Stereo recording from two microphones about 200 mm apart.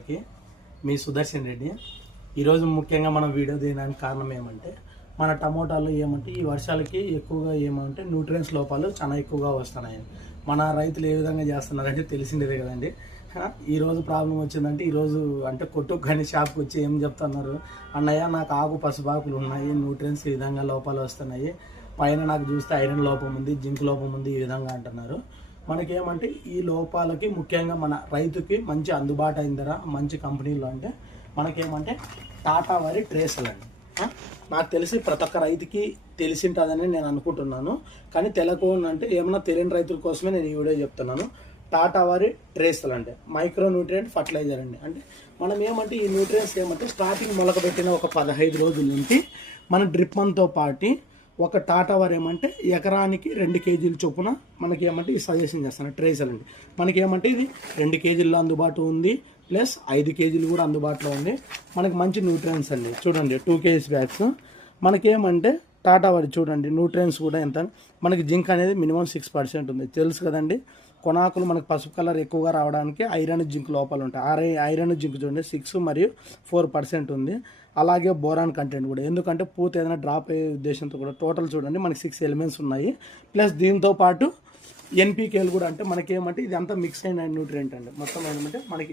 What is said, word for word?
మీ సుదర్శన్ రెడ్డి. ఈరోజు ముఖ్యంగా మనం వీడియో తీయడానికి కారణం ఏమంటే మన టమోటాలు ఏమంటే ఈ వర్షాలకి ఎక్కువగా ఏమంటే న్యూట్రియన్స్ లోపాలు చాలా ఎక్కువగా వస్తున్నాయి. మన రైతులు ఏ విధంగా చేస్తున్నారంటే తెలిసిందేదే కదండి. ఈరోజు ప్రాబ్లం వచ్చిందంటే ఈరోజు అంటే కొట్టుకు కానీ షాప్కి వచ్చి ఏం చెప్తున్నారు, అన్నయ్య నాకు ఆకు పసుపాకులు ఉన్నాయి, న్యూట్రియన్స్ ఈ విధంగా లోపాలు వస్తున్నాయి, పైన నాకు చూస్తే ఐరన్ లోపం ఉంది, జింక్ లోపం ఉంది, ఈ విధంగా అంటున్నారు. మనకేమంటే ఈ లోపాలకి ముఖ్యంగా మన రైతుకి మంచి అందుబాటు అయిన ధర మంచి కంపెనీలు అంటే మనకేమంటే టాటా వారి ట్రేసల్ అండి. నాకు తెలిసి ప్రతి ఒక్క రైతుకి తెలిసి ఉంటుందని నేను అనుకుంటున్నాను, కానీ తెలకోని అంటే ఏమన్నా తెలియని రైతుల కోసమే నేను ఈ వీడియో చెప్తున్నాను. టాటా వారి ట్రేసల్ అంటే మైక్రో న్యూట్రియంట్ ఫర్టిలైజర్ అండి. అంటే మనం ఏమంటే ఈ న్యూట్రియంట్స్ ఏమంటే స్టార్టింగ్ మొలకబెట్టిన ఒక పదహైదు రోజుల నుంచి మన డ్రిప్ మంతో పాటు ఒక టాటా వారు ఏమంటే ఎకరానికి రెండు కేజీల చొప్పున మనకి ఏమంటే ఈ సజెషన్ చేస్తాను ట్రేసల్ అండి. మనకి ఏమంటే ఇది రెండు కేజీల్లో అందుబాటు ఉంది, ప్లస్ ఐదు కేజీలు కూడా అందుబాటులో ఉంది. మనకి మంచి న్యూట్రియన్స్ అండి. చూడండి టూ కేజీస్ బ్యాగ్స్ మనకేమంటే టాటా వారి చూడండి న్యూట్రియన్స్ కూడా ఎంత మనకి జింక్ అనేది మినిమం సిక్స్ పర్సెంట్ ఉంది. తెలుసు కదండి, కొనాకులు మనకి పసుపు కలర్ ఎక్కువగా రావడానికి ఐరన్ జింక్ లోపాలు ఉంటాయి. ఆ ఐరన్ జింక్ చూడండి సిక్స్ మరియు ఫోర్ పర్సెంట్ ఉంది. అలాగే బోరాన్ కంటెంట్ కూడా, ఎందుకంటే పూత ఏదైనా డ్రాప్ అయ్యే ఉద్దేశంతో కూడా టోటల్ చూడండి మనకి సిక్స్ ఎలిమెంట్స్ ఉన్నాయి. ప్లస్ దీంతో పాటు ఎన్పీకేలు కూడా అంటే మనకి ఏమంటే ఇది అంతా మిక్స్ అయిన న్యూట్రియంట్ అండి. మొత్తం ఏమంటే మనకి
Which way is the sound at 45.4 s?
35° left (ahead or behind).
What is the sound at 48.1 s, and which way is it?
Speech, 45° left (ahead or behind).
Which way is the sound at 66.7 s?
25° left (ahead or behind).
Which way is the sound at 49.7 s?
45° left (ahead or behind).